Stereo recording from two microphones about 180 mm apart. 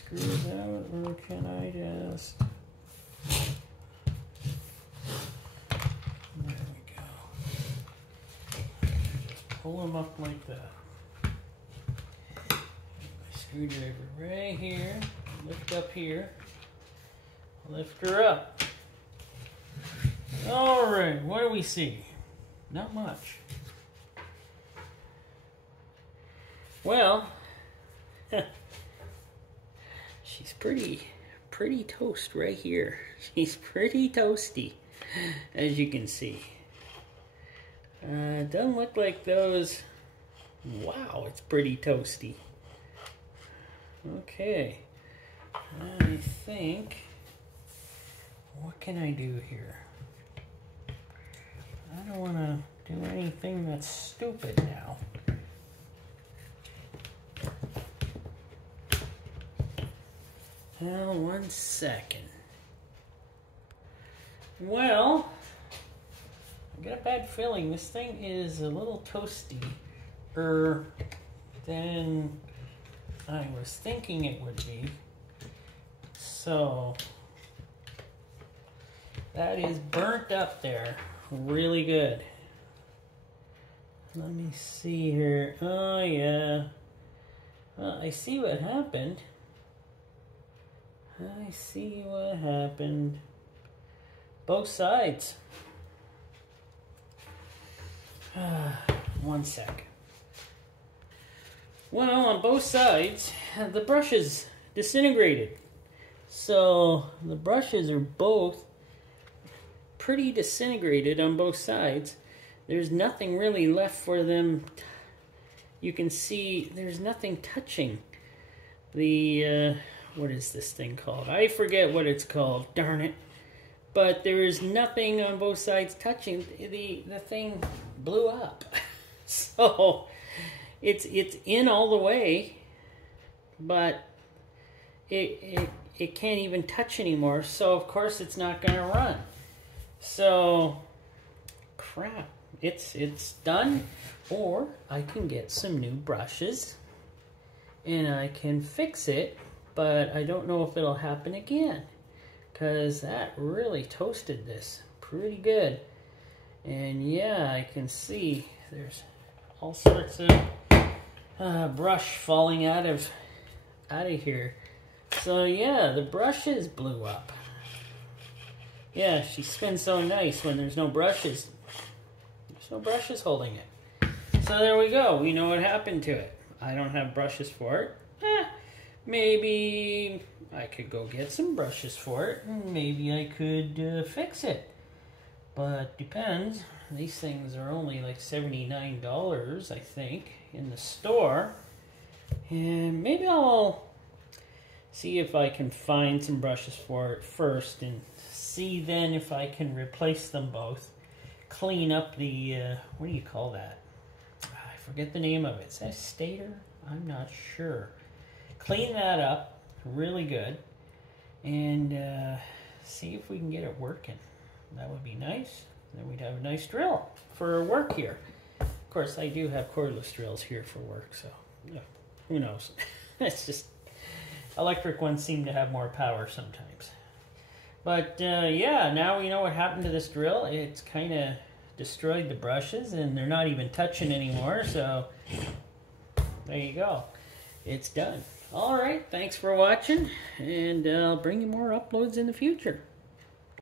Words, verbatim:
screws out, or can I just... There we go. Just pull them up like that. My screwdriver right here. Lift up here. Lift her up. All right, what do we see? Not much. Well, she's pretty, pretty toast right here. She's pretty toasty, as you can see. Uh, doesn't look like those. Wow, it's pretty toasty. Okay, I think, what can I do here? I don't want to do anything that's stupid now. Well, one second. Well, I got a bad feeling this thing is a little toasty-er than I was thinking it would be. So, that is burnt up there. Really good. Let me see here. Oh, yeah. Well, I see what happened. I see what happened. Both sides. One sec. Well, on both sides, the brushes disintegrated. So, the brushes are both pretty disintegrated on both sides. There's nothing really left for them. You can see there's nothing touching the, uh, what is this thing called? I forget what it's called, darn it. But there is nothing on both sides touching. The, the thing blew up. So, it's, it's in all the way, but it, it, it can't even touch anymore. So, of course, it's not going to run. So, crap, it's, it's done, or I can get some new brushes, and I can fix it, but I don't know if it'll happen again, because that really toasted this pretty good. And yeah, I can see there's all sorts of uh, brush falling out of, out of here. So yeah, the brushes blew up. Yeah, she spins so nice when there's no brushes. There's no brushes holding it. So there we go. We know what happened to it. I don't have brushes for it. Eh, maybe I could go get some brushes for it. Maybe I could uh, fix it. But depends. These things are only like seventy-nine dollars, I think, in the store. And maybe I'll see if I can find some brushes for it first and see then if I can replace them both. Clean up the, uh, what do you call that? I forget the name of it. Is that a stator? I'm not sure. Clean that up really good and uh, see if we can get it working. That would be nice. Then we'd have a nice drill for work here. Of course, I do have cordless drills here for work, so yeah, who knows? It's just electric ones seem to have more power sometimes. But uh, yeah, now we know what happened to this drill. It's kind of destroyed the brushes, and they're not even touching anymore. So there you go. It's done. All right, thanks for watching, and I'll bring you more uploads in the future.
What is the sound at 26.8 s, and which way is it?
Speech, 40° right (ahead or behind).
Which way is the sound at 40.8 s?
45° right (ahead or behind).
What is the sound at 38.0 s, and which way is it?
Speech, 45° right (ahead or behind).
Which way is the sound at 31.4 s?
65° right (ahead or behind).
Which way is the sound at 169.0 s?
25° right (ahead or behind).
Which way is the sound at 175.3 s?
45° right (ahead or behind).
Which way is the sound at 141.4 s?
35° right (ahead or behind).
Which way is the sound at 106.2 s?
30° right (ahead or behind).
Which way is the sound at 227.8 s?
20° right (ahead or behind).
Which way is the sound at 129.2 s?
40° right (ahead or behind).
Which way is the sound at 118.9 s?
45° right (ahead or behind).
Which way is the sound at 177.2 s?
50° right (ahead or behind).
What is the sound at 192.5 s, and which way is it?
Speech, 40° right (ahead or behind).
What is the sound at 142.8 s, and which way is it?
Speech, 40° right (ahead or behind).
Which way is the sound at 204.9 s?
15° right (ahead or behind).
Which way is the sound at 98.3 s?
35° right (ahead or behind).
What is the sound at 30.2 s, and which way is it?
Whispering, 45° right (ahead or behind).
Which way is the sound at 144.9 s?
20° right (ahead or behind).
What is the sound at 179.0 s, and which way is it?
Mantra, 50° right (ahead or behind).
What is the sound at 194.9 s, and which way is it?
Speech, 35° right (ahead or behind).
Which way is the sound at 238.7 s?
45° right (ahead or behind).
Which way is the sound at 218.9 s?
25° right (ahead or behind).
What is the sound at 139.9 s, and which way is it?
Speech, 30° right (ahead or behind).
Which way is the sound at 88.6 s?
25° right (ahead or behind).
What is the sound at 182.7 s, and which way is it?
Speech, 5° right (ahead or behind).